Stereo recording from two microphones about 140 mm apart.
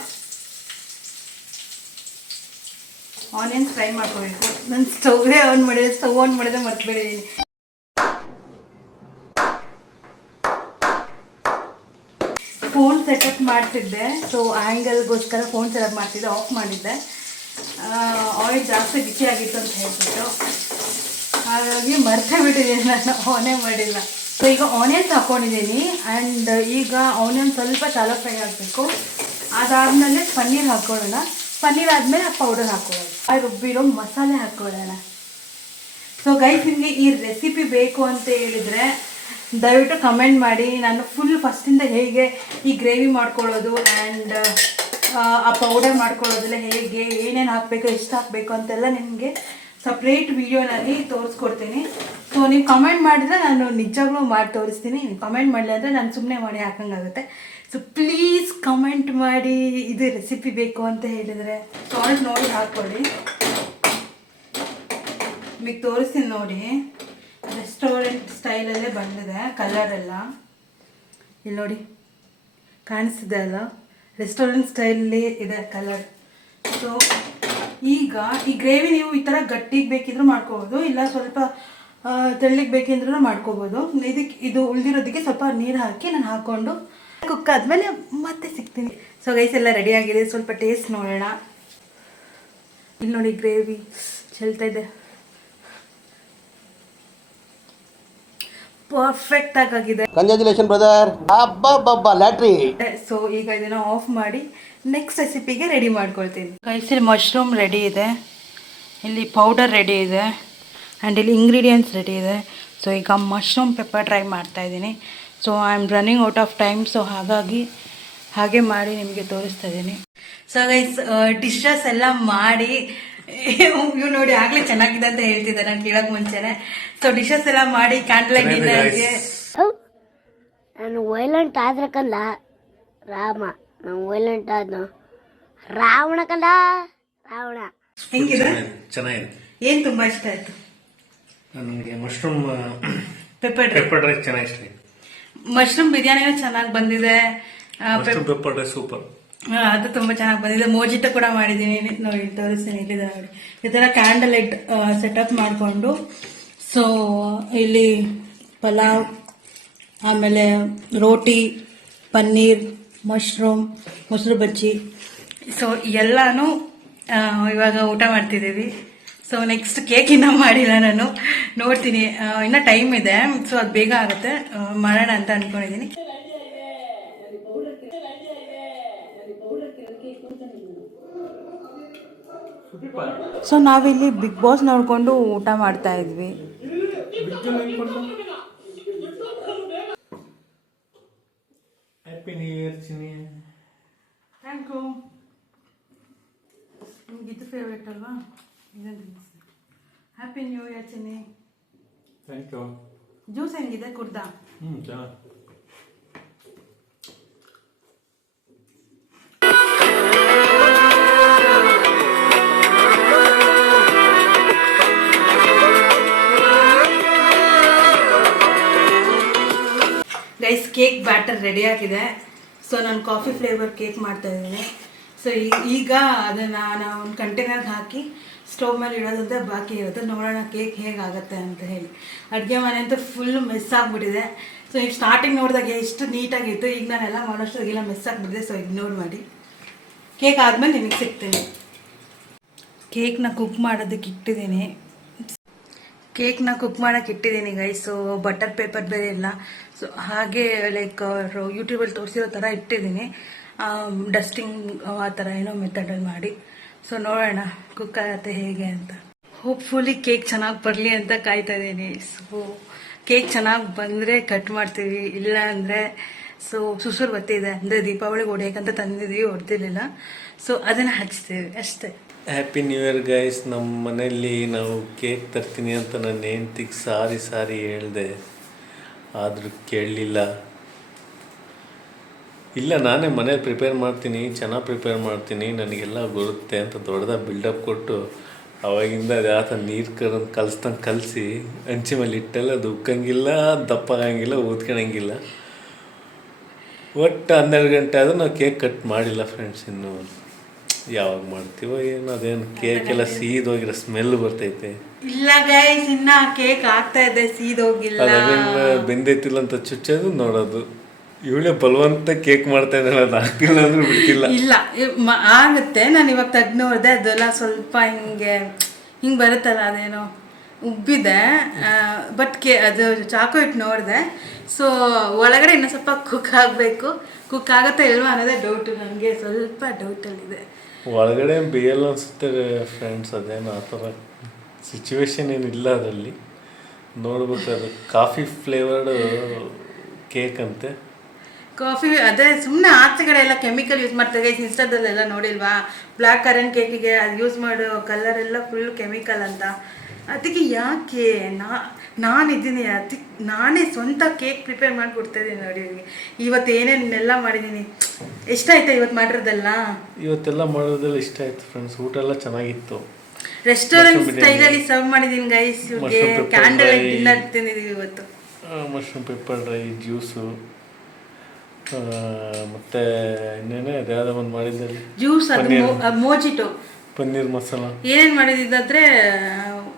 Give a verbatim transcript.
Onions fry ಮಾಡ್ಕೋಬೇಕು. ನಾನು ಸ್ಟವ್ವೇ on ಮಾಡಿದೆ, ಸ್ಟವ್ ಆನ್ ಮಾಡಿದೆ ಮರ್ತ್ಬಿಟ್ಟಿದ್ದೀನಿ. ಫೋನ್ ಸೆಟಪ್ ಮಾಡ್ತಿದ್ದೆ, ಸೊ ಆ್ಯಂಗಲ್ಗೋಸ್ಕರ ಫೋನ್ ಸೆಟಪ್ ಮಾಡ್ತಿದ್ದೆ, ಆಫ್ ಮಾಡಿದ್ದೆ. ಆಯಿಲ್ ಜಾಸ್ತಿ ಬಿಸಿ ಆಗಿತ್ತು ಅಂತ ಹೇಳ್ಬಿಟ್ಟು, ಹಾಗಾಗಿ ಮರ್ತೇ ಬಿಟ್ಟಿದ್ದೀನಿ, ನಾನು ಆನೇ ಮಾಡಿಲ್ಲ. ಸೊ ಈಗ ಆನಿಯನ್ಸ್ ಹಾಕ್ಕೊಂಡಿದ್ದೀನಿ. ಆ್ಯಂಡ್ ಈಗ ಆನಿಯನ್ ಸ್ವಲ್ಪ ಚಾಲೋ ಫ್ರೈ ಆಗಬೇಕು. ಅದಾದಮೇಲೆ ಪನ್ನೀರ್ ಹಾಕ್ಕೊಳ್ಳೋಣ. ಪನ್ನೀರ್ ಆದಮೇಲೆ ಪೌಡರ್ ಹಾಕ್ಕೊಳ್ಳೋಣ. ಆ ರುಬ್ಬಿರೋ ಮಸಾಲೆ ಹಾಕ್ಕೊಳ್ಳೋಣ. ಸೊ ಗೈಸ್, ನಿಮಗೆ ಈ ರೆಸಿಪಿ ಬೇಕು ಅಂತ ಹೇಳಿದರೆ ದಯವಿಟ್ಟು ಕಮೆಂಟ್ ಮಾಡಿ. ನಾನು ಫುಲ್ ಫಸ್ಟಿಂದ ಹೇಗೆ ಈ ಗ್ರೇವಿ ಮಾಡ್ಕೊಳ್ಳೋದು ಆ್ಯಂಡ್ ಆ ಪೌಡರ್ ಮಾಡ್ಕೊಳ್ಳೋದೆಲ್ಲ ಹೇಗೆ, ಏನೇನು ಹಾಕಬೇಕು, ಎಷ್ಟು ಹಾಕಬೇಕು ಅಂತೆಲ್ಲ ನಿಮಗೆ ಸಪ್ರೇಟ್ ವಿಡಿಯೋನಲ್ಲಿ ತೋರಿಸ್ಕೊಡ್ತೀನಿ. ಸೊ ನೀವು ಕಮೆಂಟ್ ಮಾಡಿದರೆ ನಾನು ನಿಜವಾಗ್ಲೂ ಮಾಡಿ ತೋರಿಸ್ತೀನಿ. ನೀವು ಕಮೆಂಟ್ ಮಾಡಲಿ ಅಂದರೆ ನಾನು ಸುಮ್ಮನೆ ಮಾಡಿ ಹಾಕಂಗಾಗುತ್ತೆ. ಸೊ ಪ್ಲೀಸ್ ಕಮೆಂಟ್ ಮಾಡಿ ಇದು ರೆಸಿಪಿ ಬೇಕು ಅಂತ ಹೇಳಿದರೆ. ಸಾಲ್ಟ್ ನೋಡಿ ಹಾಕ್ಕೊಳ್ಳಿ. ನಿಮಗೆ ತೋರಿಸ್ತೀನಿ ನೋಡಿ, ರೆಸ್ಟೋರೆಂಟ್ ಸ್ಟೈಲಲ್ಲೇ ಬಂದಿದೆ ಕಲರೆಲ್ಲ. ಇಲ್ಲಿ ನೋಡಿ ಕಾಣಿಸ್ತಿದೆ ಅಲ್ಲ, ರೆಸ್ಟೋರೆಂಟ್ ಸ್ಟೈಲಲ್ಲಿ ಇದೆ ಕಲರ್. ಸೊ ಈಗ ಈ ಗ್ರೇವಿ ನೀವು ಈ ಥರ ಗಟ್ಟಿಗೆ ಬೇಕಿದ್ರೂ ಮಾಡ್ಕೋಬೋದು, ಇಲ್ಲ ಸ್ವಲ್ಪ ತೆಳ್ಳಗೆ ಬೇಕಿದ್ರೂ ಮಾಡ್ಕೋಬೋದು. ಇದಕ್ಕೆ ಇದು ಉಳಿದಿರೋದಕ್ಕೆ ಸ್ವಲ್ಪ ನೀರು ಹಾಕಿ ನಾನು ಹಾಕ್ಕೊಂಡು ಕುಕ್ ಆದಮೇಲೆ ಮತ್ತೆ ಸಿಗ್ತೀನಿ. ಸೊ ಗೈಸ್ ಎಲ್ಲ ರೆಡಿಯಾಗಿದೆ, ಸ್ವಲ್ಪ ಟೇಸ್ಟ್ ನೋಡೋಣ. ಇಲ್ಲಿ ನೋಡಿ ಗ್ರೇವಿ ಚೆಲ್ತಾ ಇದೆ, ಪರ್ಫೆಕ್ಟ್ ಆಗಿದೆ. Congratulation brother. ಅಬ್ಬಬ್ಬಬ್ಬ ಲ್ಯಾಟ್ರಿ. ಸೊ ಈಗ ಇದನ್ನ ಆಫ್ ಮಾಡಿ ನೆಕ್ಸ್ಟ್ ರೆಸಿಪಿಗೆ ರೆಡಿ ಮಾಡ್ಕೊಳ್ತೀನಿ. ಗೈಸ್ ಇಲ್ಲಿ ಮಶ್ರೂಮ್ ರೆಡಿ ಇದೆ, ಇಲ್ಲಿ ಪೌಡರ್ ರೆಡಿ ಇದೆ, ಆ್ಯಂಡ್ ಇಲ್ಲಿ ಇಂಗ್ರೀಡಿಯೆಂಟ್ಸ್ ರೆಡಿ ಇದೆ. ಸೊ ಈಗ ಮಶ್ರೂಮ್ ಪೆಪ್ಪರ್ ಟ್ರೈ ಮಾಡ್ತಾ ಇದ್ದೀನಿ. So I am running out of time, so ಹಾಗಾಗಿ ಹಾಗೆ ಮಾಡಿ ನಿಮಗೆ ತೋರಿಸ್ತಾ ಇದ್ದೀನಿ. ಸೊ ಗೈಸ್ ಡಿಶಸ್ ಎಲ್ಲ ಮಾಡಿ ಇವ್ ನೋಡಿ ಆಗ್ಲೇ ಚೆನ್ನಾಗಿದೆ ಅಂತ ಹೇಳ್ತಿದ್ದೆ ನಾನು ಕೇಳಕ್ ಮುಂಚೆನೆ. ಸೊ ಡಿಶಸ್ ಎಲ್ಲ ಮಾಡಿ ಕ್ಯಾಂಡಲ್ ಲೈಟ್ ಡಿನ್ನರ್ಗೆ ನಾನು ವೈಲೆಂಟ್ ಆದ್ರಕಲ್ಲ ರಾಮ, ನಾನು ವೈಲೆಂಟ್ ಆದ್ನ ರಾವಣ ಕಲ್ಲ ರಾವಣ. ಹೆಂಗಿದೆ? ಚೆನ್ನಾಗಿದೆ. ಏನ್ ತುಂಬಾ ಇಷ್ಟ ಆಯ್ತು ನನಗೆ? ಮಶ್ರೂಮ್ ಪೆಪ್ಪರ್ ಪೆಪ್ಪರ್ ರೈಸ್ ಚೆನ್ನಾಗಿ ಇಷ್ಟ ಆಯ್ತು. ಮಶ್ರೂಮ್ ಬಿರಿಯಾನಿನೂ ಚೆನ್ನಾಗಿ ಬಂದಿದೆ, ಪೆಪ್ಪರ್ ರೈಸ್ ಸೂಪರ್, ಅದು ತುಂಬಾ ಚೆನ್ನಾಗಿ ಬಂದಿದೆ. ಮೋಜಿಟೋ ಕೂಡ ಮಾಡಿದೀನಿ ನೋಡಿ, ತೋರಿಸ್ತೀನಿ ಇಲ್ಲಿದೆ ನೋಡಿ. ಈ ತರ ಕ್ಯಾಂಡಲ್ ಲೈಟ್ ಸೆಟಪ್ ಮಾಡಿಕೊಂಡು, ಸೊ ಇಲ್ಲಿ ಪಲಾವ್, ಆಮೇಲೆ ರೋಟಿ, ಪನ್ನೀರ್, ಮಶ್ರೂಮ್, ಮೊಸರು ಬಜ್ಜಿ, ಸೊ ಎಲ್ಲಾನು ಇವಾಗ ಊಟ ಮಾಡ್ತಿದ್ದೀವಿ. ಸೊ ನೆಕ್ಸ್ಟ್ ಕೇಕ್ ಇನ್ನೂ ಮಾಡಿಲ್ಲ ನಾನು, ನೋಡ್ತೀನಿ, ಇನ್ನೂ ಟೈಮ್ ಇದೆ. ಸೊ ಅದು ಬೇಗ ಆಗುತ್ತೆ, ಮಾಡೋಣ ಅಂತ ಅನ್ಕೊಂಡಿದ್ದೀನಿ. ಸೊ ನಾವಿಲ್ಲಿ ಬಿಗ್ ಬಾಸ್ ನೋಡಿಕೊಂಡು ಊಟ ಮಾಡ್ತಾ ಇದ್ವಿ. Happy new year Chinni. Thank you. ನಿಮ್ಗೆ ಇದು ಫೇವ್ರೇಟ್ ಅಲ್ವಾ? Happy new year Chinni. Thank you. Juice ಹೆಂಗಿದೆ? ಕುಡ್ದ? ಹ್ಞೂ ಚೆನ್ನಾಗಿ. ಗೈಸ್, ಕೇಕ್ ಬ್ಯಾಟರ್ ರೆಡಿ ಆಗಿದೆ. ಸೊ ನಾನು ಕಾಫಿ ಫ್ಲೇವರ್ ಕೇಕ್ ಮಾಡ್ತಾ ಇದ್ದೀನಿ. ಸೊ ಈಗ ಅದನ್ನು ನಾವು ಒಂದು ಕಂಟೈನರ್ಗೆ ಹಾಕಿ ಸ್ಟವ್ ಮೇಲೆ ಇಡೋದಂತ ಬಾಕಿ ಇರುತ್ತೆ. ನೋಡೋಣ ಕೇಕ್ ಹೇಗಾಗುತ್ತೆ ಅಂತ ಹೇಳಿ. ಅಡುಗೆ ಮನೆ ಅಂತೂ ಫುಲ್ ಮೆಸ್ ಆಗಿಬಿಟ್ಟಿದೆ. ಸೊ ಈಗ ಸ್ಟಾರ್ಟಿಂಗ್ ನೋಡಿದಾಗ ಎಷ್ಟು ನೀಟಾಗಿತ್ತು, ಈಗ ನಾನೆಲ್ಲ ಮಾಡೋಷ್ಟಾಗೆಲ್ಲ ಮೆಸ್ ಆಗಿಬಿಟ್ಟಿದೆ. ಸೊ ಇಗ್ನೋರ್ ಮಾಡಿ. ಕೇಕ್ ಆದಮೇಲೆ ನಿಮಗೆ ಸಿಗ್ತೀನಿ. ಕೇಕ್ನ ಕುಕ್ ಮಾಡೋದಕ್ಕೆ ಇಟ್ಟಿದ್ದೀನಿ ಕೇಕ್ನ ಕುಕ್ ಮಾಡೋಕ್ಕೆ ಇಟ್ಟಿದ್ದೀನಿ ಗೈಸ್. ಸೊ ಬಟರ್ ಪೇಪರ್ ಬೇರೆ ಇಲ್ಲ. ಸೊ ಹಾಗೆ ಲೈಕ್ ಯೂಟ್ಯೂಬಲ್ಲಿ ತೋರಿಸಿರೋ ಥರ ಇಟ್ಟಿದ್ದೀನಿ. ಡಸ್ಟಿಂಗ್ ಆ ಥರ ಏನೋ ಮೆಥಡಲ್ಲಿ ಮಾಡಿ. ಸೊ ನೋಡೋಣ ಕುಕ್ ಆಗುತ್ತೆ ಹೇಗೆ ಅಂತ. ಹೋಪ್ಫುಲಿ ಕೇಕ್ ಚೆನ್ನಾಗಿ ಬರಲಿ ಅಂತ ಕಾಯ್ತಾ ಇದ್ದೀನಿ. ಸೊ ಕೇಕ್ ಚೆನ್ನಾಗಿ ಬಂದರೆ ಕಟ್ ಮಾಡ್ತೀವಿ, ಇಲ್ಲ ಅಂದರೆ ಸೊ ಸುಸುರು ಬರ್ತಿದೆ ಅಂದರೆ ದೀಪಾವಳಿಗೆ ಹೊಡೆಯೋಕ್ಕಂತ ತಂದಿದ್ದೀವಿ, ಹೊಡೆದಿರಲಿಲ್ಲ. ಸೊ ಅದನ್ನು ಹಚ್ತೀವಿ ಅಷ್ಟೇ. Happy new year guys. ನಮ್ಮ ಮನೆಯಲ್ಲಿ ನಾವು ಕೇಕ್ ತರ್ತೀನಿ ಅಂತ ನನ್ನ ಹೆಂಡ್ತಿಗೆ ಸಾರಿ ಸಾರಿ ಹೇಳಿದೆ, ಆದರೂ ಕೇಳಲಿಲ್ಲ. ಇಲ್ಲ, ನಾನೇ ಮನೇಲಿ ಪ್ರಿಪೇರ್ ಮಾಡ್ತೀನಿ, ಚೆನ್ನಾಗಿ ಪ್ರಿಪೇರ್ ಮಾಡ್ತೀನಿ, ನನಗೆಲ್ಲ ಬರುತ್ತೆ ಅಂತ ದೊಡ್ಡದಾಗಿ ಬಿಲ್ಡಪ್ ಕೊಟ್ಟು ಅವಾಗಿಂದ ಅದು ಯಾವ ನೀರು ಕರ ಕಲಿಸ್ದಂಗೆ ಕಲಸಿ ಹಂಚಿ ಮೇಲೆ ಇಟ್ಟೆಲ್ಲ ಅದು ಉಕ್ಕಂಗಿಲ್ಲ, ದಪ್ಪ ಆಗಂಗಿಲ್ಲ, ಊದ್ಕೊಳಂಗಿಲ್ಲ. ಒಟ್ಟು ಹನ್ನೆರಡು ಗಂಟೆ ಆದರೂ ನಾವು ಕೇಕ್ ಕಟ್ ಮಾಡಿಲ್ಲ ಫ್ರೆಂಡ್ಸ್. ಇನ್ನು ಯಾವಾಗ ಮಾಡ್ತೀವೋ ಏನು, ಅದೇನು ಕೇಕ್ ಎಲ್ಲ ಸೀದೋಗಿರೋ ಸ್ಮೆಲ್ ಬರ್ತೈತೆ. ಇಲ್ಲ ಗೈಸ್, ಇನ್ನ ಕೇಕ್ ಆಗ್ತಾ ಇದೆ, ಸೀದೋಗಿಲ್ಲ, ಬೆಂದೈತಿಲ್ಲ ಅಂತ ಚುಚ್ಚೋದು ನೋಡೋದು. ಇವಳೆ ಬಲವಂತ ಕೇಕ್ ಮಾಡ್ತಾ ಇದ್ದಾಳೆ, ಅದು ಆಗ್ತಿಲ್ಲ ಅಂದ್ರೆ ಬಿಡ್ತಿಲ್ಲ. ಇಲ್ಲ ಆಗುತ್ತೆ. ನಾನು ಇವಾಗ ತೆಗ್ದು ನೋಡಿದೆ, ಅದೆಲ್ಲ ಸ್ವಲ್ಪ ಹಿಂಗೆ ಹಿಂಗೆ ಬರುತ್ತಲ್ಲ, ಅದೇನೋ ಉಬ್ಬಿದೆ. ಬಟ್ ಕೇ ಅದು ಚಾಕು ಇಟ್ಟು ನೋಡಿದೆ. ಸೊ ಒಳಗಡೆ ಇನ್ನೂ ಸ್ವಲ್ಪ ಕುಕ್ ಆಗಬೇಕು. ಕುಕ್ ಆಗುತ್ತಾ ಇಲ್ವಾ ಅನ್ನೋದೇ ಡೌಟು, ನನಗೆ ಸ್ವಲ್ಪ ಡೌಟಲ್ಲಿದೆ. ಒಳಗಡೆ ಬೇಯಲ್ಲ ಅನಿಸುತ್ತೆ ಫ್ರೆಂಡ್ಸ್, ಅದೇನು ಆ ಥರ ಸಿಚುವೇಶನ್ ಏನಿಲ್ಲ ಅದರಲ್ಲಿ. ನೋಡ್ಬೇಕು, ಅದು ಕಾಫಿ ಫ್ಲೇವರ್ಡ್ ಕೇಕ್ ಅಂತೆ. ಕಾಫಿ ಅದೇ ಸುಮ್ಮನೆ ಆಚೆ ಕಡೆ ಎಲ್ಲ ಕೆಮಿಕಲ್ ಯೂಸ್ ಮಾಡ್ತಾರೆ. ಇನ್ಸ್ಟಾದಲ್ಲೆಲ್ಲ ನೋಡಿಲ್ವಾ, ಬ್ಲ್ಯಾಕ್ ಕರೆಂಟ್ ಕೇಕಿಗೆ ಅದು ಯೂಸ್ ಮಾಡೋ ಕಲರ್ ಎಲ್ಲ ಫುಲ್ ಕೆಮಿಕಲ್ ಅಂತ. ಅದಕ್ಕೆ ಯಾಕೆ ನಾ ನಾನಿದ್ದೀನಿ, ಅದಕ್ಕೆ ನಾನೇ ಸ್ವಂತ ಕೇಕ್ ಪ್ರಿಪೇರ್ ಮಾಡಿಕೊಡ್ತಾಯಿದ್ದೀನಿ ನೋಡಿ. ಇವತ್ತು ಏನೇನೆಲ್ಲ ಮಾಡಿದ್ದೀನಿ. ಇಷ್ಟ ಆಯ್ತಾ ಇವತ್ತು ಮಾಡಿರೋದೆಲ್ಲ? ಇವತ್ತೆಲ್ಲ ಮಾಡೋದೆಲ್ಲ ಇಷ್ಟ ಆಯ್ತು ಫ್ರೆಂಡ್ಸ್. ಊಟ ಎಲ್ಲ ಚೆನ್ನಾಗಿತ್ತು. ರೆಸ್ಟೋರೆಂಟ್ ಸ್ಟೈಲಲ್ಲಿ ಸರ್ವ್ ಮಾಡಿದ್ದೀನಿ ಗೈಸ್. ಇವ್ರಿಗೆ ಕ್ಯಾಂಡಲ್ ಲೈಟ್ ಡಿನ್ನರ್ ತಿಂದಿದ್ದೀವಿ ಇವತ್ತು. ಮಶ್ರೂಮ್ ಪೆಪ್ಪರ್ ಡ್ರೈ ಜ್ಯೂಸು, ಮತ್ತೆ ಇನ್ನೇನೆ ಅದ್ಯಾವುದೋ ಒಂದು ಮಾಡಿದ್ದಲ್ಲಿ ಜ್ಯೂಸ್, ಅದು ಮೋಜಿಟೋ, ಪನ್ನೀರ್ ಮಸಾಲ, ಏನೇನು ಮಾಡಿದ್ದಾದ್ರೆ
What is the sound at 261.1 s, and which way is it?
A woman's voice, 30° left (ahead or behind).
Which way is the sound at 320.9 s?
35° left (ahead or behind).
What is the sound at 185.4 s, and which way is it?
A woman's voice, 30° right (ahead or behind).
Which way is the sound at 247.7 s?
5° left (ahead or behind).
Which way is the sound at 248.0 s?
25° left (ahead or behind).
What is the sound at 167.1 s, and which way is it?
A woman's voice, 10° left (ahead or behind).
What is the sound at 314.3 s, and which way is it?
A woman's voice, 40° left (ahead or behind).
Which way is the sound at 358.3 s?
25° left (ahead or behind).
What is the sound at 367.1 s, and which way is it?
A woman's voice, 25° left (ahead or behind).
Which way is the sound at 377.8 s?
30° left (ahead or behind).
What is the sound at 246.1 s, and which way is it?
Speech, 25° left (ahead or behind).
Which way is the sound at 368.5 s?
Centre (ahead or behind).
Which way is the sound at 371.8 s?
Centre (ahead or behind).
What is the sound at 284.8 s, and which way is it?
A man's voice, 5° right (ahead or behind).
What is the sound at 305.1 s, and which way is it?
A woman's voice, 90° left.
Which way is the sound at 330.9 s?
5° right (ahead or behind).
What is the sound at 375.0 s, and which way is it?
A woman's voice, 30° left (ahead or behind).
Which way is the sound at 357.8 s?
25° left (ahead or behind).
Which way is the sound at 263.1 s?
25° left (ahead or behind).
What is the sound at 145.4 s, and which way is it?
A man's voice, 10° right (ahead or behind).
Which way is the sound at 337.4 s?
5° right (ahead or behind).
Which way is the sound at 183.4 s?
30° right (ahead or behind).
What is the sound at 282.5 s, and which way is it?
Speech, centre (ahead or behind).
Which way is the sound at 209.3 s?
60° right (ahead or behind).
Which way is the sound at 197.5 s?
10° right (ahead or behind).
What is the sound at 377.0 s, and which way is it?
Mantra, centre (ahead or behind).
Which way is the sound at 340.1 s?
5° right (ahead or behind).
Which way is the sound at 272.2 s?
Centre (ahead or behind).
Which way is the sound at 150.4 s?
15° right (ahead or behind).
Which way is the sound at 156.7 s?
40° right (ahead or behind).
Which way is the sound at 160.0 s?
40° right (ahead or behind).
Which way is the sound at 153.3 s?
60° right (ahead or behind).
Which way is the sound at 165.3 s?
10° left (ahead or behind).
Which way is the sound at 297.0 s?
Centre (ahead or behind).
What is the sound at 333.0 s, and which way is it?
Speech, 5° right (ahead or behind).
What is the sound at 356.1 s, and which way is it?
A woman's voice, 30° left (ahead or behind).